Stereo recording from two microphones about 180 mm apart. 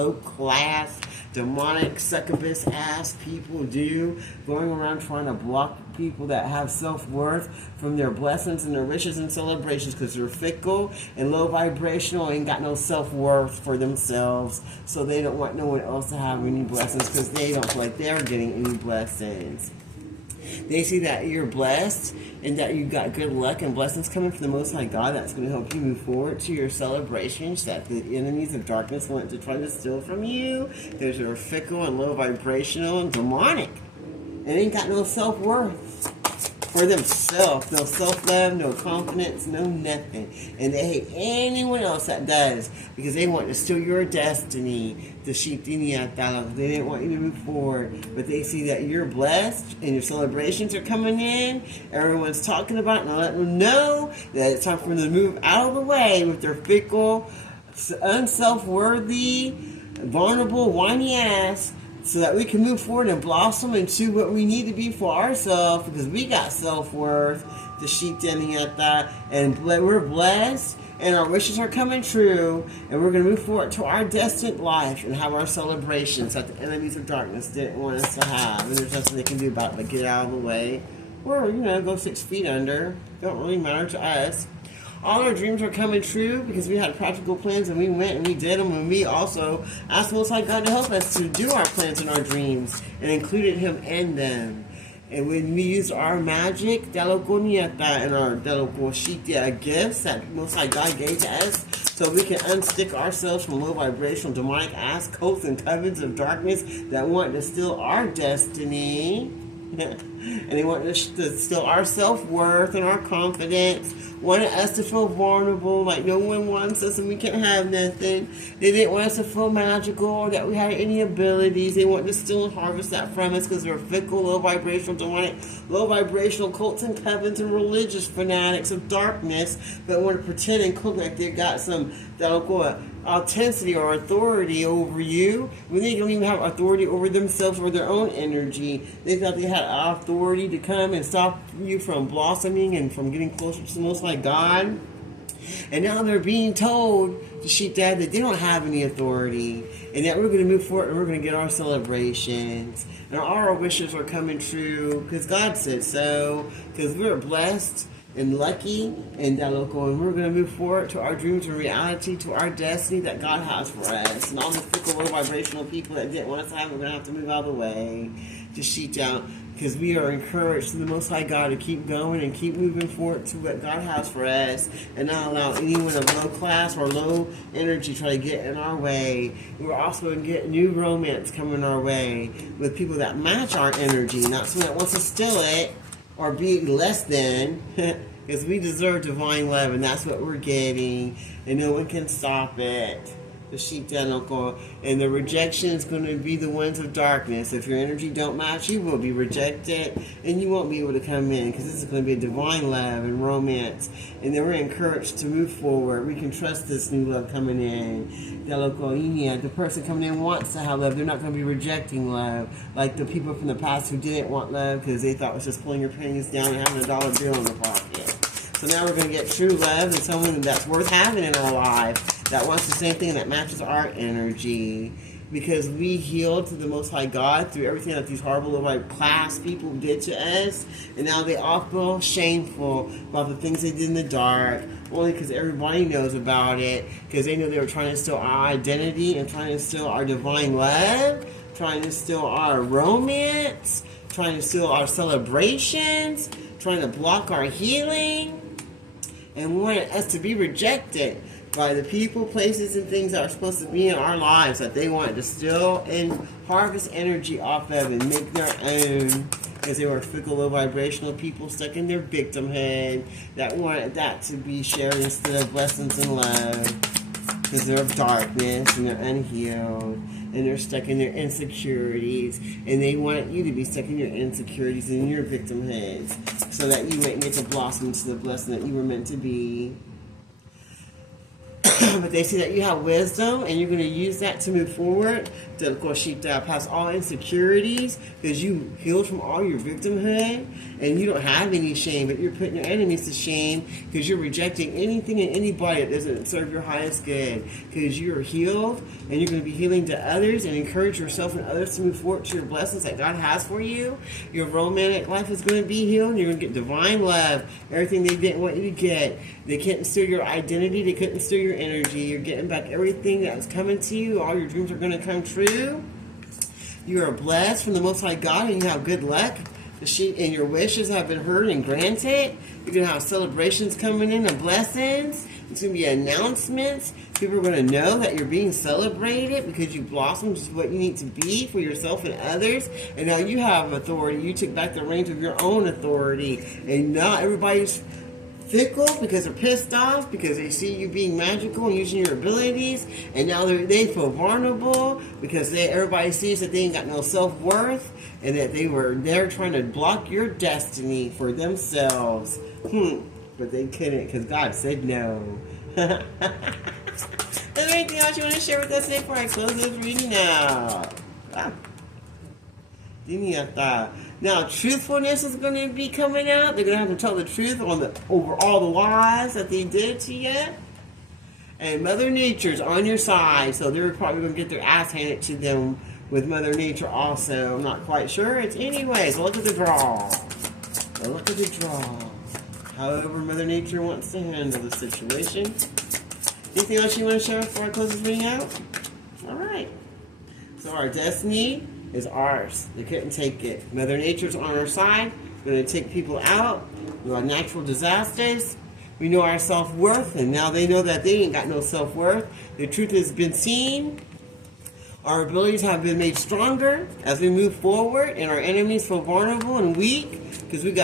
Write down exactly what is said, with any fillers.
class, demonic succubus ass people do, going around trying to block people that have self-worth from their blessings and their riches and celebrations because they're fickle and low vibrational and ain't got no self-worth for themselves, so they don't want no one else to have any blessings because they don't feel like they're getting any blessings. They see that you're blessed and that you got good luck and blessings coming from the Most High God that's going to help you move forward to your celebrations that the enemies of darkness want to try to steal from you. Those are fickle and low vibrational and demonic. And they ain't got no self-worth for themselves. No self-love, no confidence, no nothing. And they hate anyone else that does because they want to steal your destiny. The Shitiniatala. They didn't want you to move forward. But they see that you're blessed and your celebrations are coming in. Everyone's talking about it and letting them know that it's time for them to move out of the way with their fickle, unself-worthy, vulnerable, whiny ass, so that we can move forward and blossom into what we need to be for ourselves because we got self-worth. The Shitiniatala. And we're blessed. And our wishes are coming true, and we're going to move forward to our destined life and have our celebrations that the enemies of darkness didn't want us to have. And there's nothing they can do about it but get out of the way. Or, you know, go six feet under. Don't really matter to us. All our dreams are coming true because we had practical plans and we went and we did them. And we also asked the Most High God to help us to do our plans and our dreams and included Him in them. And when we use our magic, and our gifts that Most High God gave to us, so we can unstick ourselves from low vibrational, demonic ass cults and covens of darkness that want to steal our destiny. And they want to steal our self-worth and our confidence, wanted us to feel vulnerable, like no one wants us and we can't have nothing. They didn't want us to feel magical or that we had any abilities. They want to steal and harvest that from us because they're fickle, low vibrational, demonic, low vibrational cults and covens and religious fanatics of darkness that want to pretend and look like they got some authenticity or authority over you when they don't even have authority over themselves or their own energy. They thought they had authority to come and stop you from blossoming and from getting closer to the Most High God. And now they're being told to sheep dad that they don't have any authority and that we're going to move forward and we're going to get our celebrations. And all our wishes are coming true because God said so, because we're blessed and lucky and that local, and we're going to move forward to our dreams and reality, to our destiny that God has for us. And all the fickle, low vibrational people that didn't want us to have, we're going to have to move out of the way to sheet down, because we are encouraged through the Most High God to keep going and keep moving forward to what God has for us and not allow anyone of low class or low energy try to get in our way. We're also going to get new romance coming our way with people that match our energy, not someone that wants to steal it or be less than, because we deserve divine love, and that's what we're getting, and no one can stop it. The sheep uncle, and the rejection is going to be the ones of darkness. If your energy don't match, you will be rejected, and you won't be able to come in, because this is going to be a divine love and romance, and then we're encouraged to move forward. We can trust this new love coming in. The person coming in wants to have love. They're not going to be rejecting love, like the people from the past who didn't want love because they thought it was just pulling your panties down and having a dollar bill in the pocket. So now we're going to get true love and someone that's worth having in our life that wants the same thing that matches our energy. because we healed to the Most High God through everything that these horrible like class people did to us, and now they all feel shameful about the things they did in the dark, only because everybody knows about it, because they know they were trying to steal our identity and trying to steal our divine love, trying to steal our romance, trying to steal our celebrations, trying to block our healing, and wanted us to be rejected by the people, places, and things that are supposed to be in our lives that they wanted to steal and harvest energy off of and make their own, because they were fickle, low vibrational people stuck in their victimhood that wanted that to be shared instead of blessings and love, because they're of darkness and they're unhealed and they're stuck in their insecurities, and they want you to be stuck in your insecurities and your victimhoods so that you wouldn't get to blossom into the blessing that you were meant to be. But they see that you have wisdom and you're going to use that to move forward, to of course sheep that past all insecurities, because you healed from all your victimhood and you don't have any shame, but you're putting your enemies to shame because you're rejecting anything and anybody that doesn't serve your highest good, because you're healed and you're going to be healing to others and encourage yourself and others to move forward to your blessings that God has for you. Your romantic life is going to be healed and you're going to get divine love, everything they didn't want you to get. They couldn't steal your identity, they couldn't steal your energy. You're getting back everything that's coming to you. All your dreams are going to come true. You are blessed from the Most High God and you have good luck. The sheep and your wishes have been heard and granted. You're going to have celebrations coming in and blessings. It's going to be announcements. People are going to know that you're being celebrated because you blossomed just what you need to be for yourself and others. And now you have authority. You took back the reins of your own authority. And not everybody's fickle because they're pissed off because they see you being magical and using your abilities, and now they feel vulnerable because they, everybody sees that they ain't got no self-worth and that they were there trying to block your destiny for themselves. Hmm. But they couldn't because God said no. Is there anything else you want to share with us today before I close this reading out? Ah. Give me a thought. Now, truthfulness is going to be coming out. They're going to have to tell the truth on the over all the lies that they did to you. And Mother Nature's on your side, so they're probably going to get their ass handed to them with Mother Nature also. I'm not quite sure. It's anyway, so look at the draw. So look at the draw. However Mother Nature wants to handle the situation. Anything else you want to share before I close this reading out? All right. So our destiny is ours. They couldn't take it. Mother Nature's on our side. We're going to take people out. We have natural disasters. We know our self-worth, and now they know that they ain't got no self-worth. The truth has been seen. Our abilities have been made stronger as we move forward, and our enemies feel vulnerable and weak because we got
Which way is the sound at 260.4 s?
40° left (ahead or behind).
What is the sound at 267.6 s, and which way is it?
A man's voice, 35° left (ahead or behind).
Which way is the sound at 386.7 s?
40° left (ahead or behind).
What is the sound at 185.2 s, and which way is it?
Speech, 40° left (ahead or behind).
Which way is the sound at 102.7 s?
40° left (ahead or behind).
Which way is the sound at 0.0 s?
45° left (ahead or behind).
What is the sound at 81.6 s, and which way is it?
Speech, 35° left (ahead or behind).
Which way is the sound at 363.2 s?
40° left (ahead or behind).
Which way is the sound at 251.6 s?
40° left (ahead or behind).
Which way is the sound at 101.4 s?
20° left (ahead or behind).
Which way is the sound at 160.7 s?
45° left (ahead or behind).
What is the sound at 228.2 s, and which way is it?
Speech, 45° left (ahead or behind).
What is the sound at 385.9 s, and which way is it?
Shuffling cards, 20° left (ahead or behind).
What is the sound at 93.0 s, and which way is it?
Speech, 50° left (ahead or behind).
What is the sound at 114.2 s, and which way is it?
Speech, 45° left (ahead or behind).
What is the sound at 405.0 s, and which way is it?
Speech, 45° left (ahead or behind).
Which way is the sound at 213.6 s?
30° left (ahead or behind).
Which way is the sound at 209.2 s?
30° left (ahead or behind).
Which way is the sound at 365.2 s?
35° left (ahead or behind).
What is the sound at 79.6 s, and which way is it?
Speech, 45° left (ahead or behind).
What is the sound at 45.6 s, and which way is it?
Speech, 40° left (ahead or behind).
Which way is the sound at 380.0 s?
15° left (ahead or behind).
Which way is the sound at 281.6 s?
45° left (ahead or behind).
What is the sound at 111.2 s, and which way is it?
Speech, 45° left (ahead or behind).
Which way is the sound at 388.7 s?
20° left (ahead or behind).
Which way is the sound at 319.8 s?
45° left (ahead or behind).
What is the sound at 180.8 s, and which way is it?
Speech, 40° left (ahead or behind).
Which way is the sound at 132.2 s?
45° left (ahead or behind).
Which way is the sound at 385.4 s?
45° left (ahead or behind).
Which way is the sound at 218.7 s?
40° left (ahead or behind).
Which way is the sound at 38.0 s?
40° left (ahead or behind).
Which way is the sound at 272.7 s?
40° left (ahead or behind).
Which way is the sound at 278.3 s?
35° left (ahead or behind).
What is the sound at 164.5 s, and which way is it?
Speech, 10° left (ahead or behind).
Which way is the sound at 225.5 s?
40° left (ahead or behind).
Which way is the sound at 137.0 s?
40° left (ahead or behind).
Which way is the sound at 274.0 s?
45° left (ahead or behind).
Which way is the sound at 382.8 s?
40° left (ahead or behind).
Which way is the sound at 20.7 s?
45° left (ahead or behind).